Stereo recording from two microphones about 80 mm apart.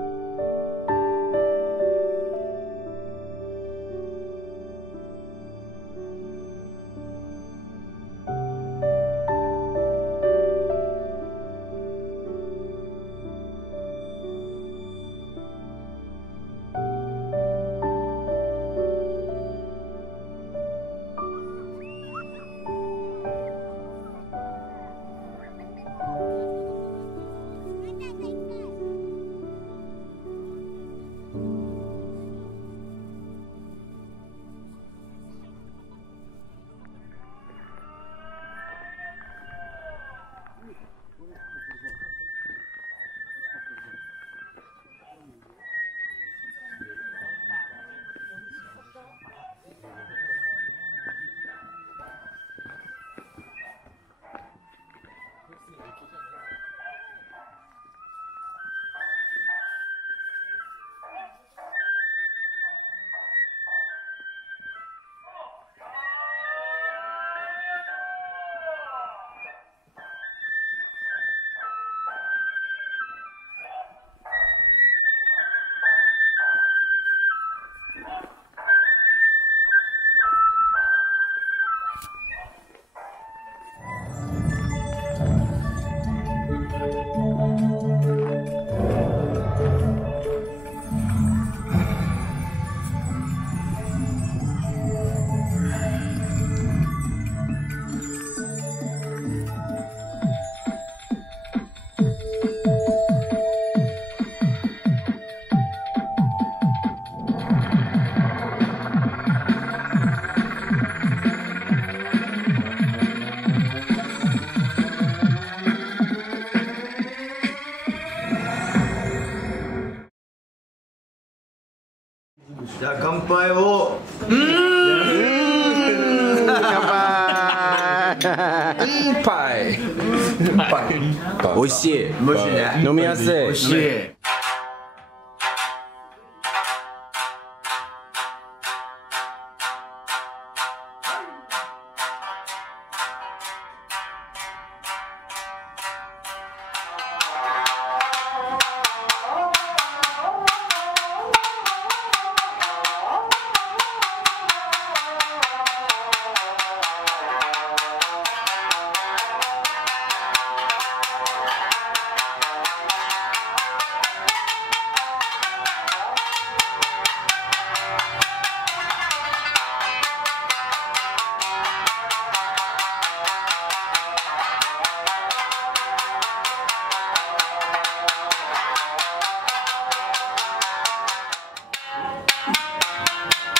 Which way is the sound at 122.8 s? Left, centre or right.
Left.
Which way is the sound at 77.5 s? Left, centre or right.
Right.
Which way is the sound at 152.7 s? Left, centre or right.
Centre.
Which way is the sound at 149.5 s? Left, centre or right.
Centre.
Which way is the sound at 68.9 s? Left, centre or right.
Centre.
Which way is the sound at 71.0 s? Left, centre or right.
Centre.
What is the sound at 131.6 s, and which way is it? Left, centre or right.
A man's voice, right.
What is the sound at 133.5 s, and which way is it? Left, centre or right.
Speech, centre.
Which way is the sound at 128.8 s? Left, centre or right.
Right.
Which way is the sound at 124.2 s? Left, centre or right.
Centre.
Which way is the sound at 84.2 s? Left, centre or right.
Centre.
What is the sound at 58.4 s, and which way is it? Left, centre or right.
Music, centre.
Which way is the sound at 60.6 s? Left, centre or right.
Right.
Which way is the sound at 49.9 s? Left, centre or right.
Centre.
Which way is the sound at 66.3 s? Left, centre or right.
Centre.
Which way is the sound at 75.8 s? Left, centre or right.
Right.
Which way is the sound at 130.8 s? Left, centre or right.
Right.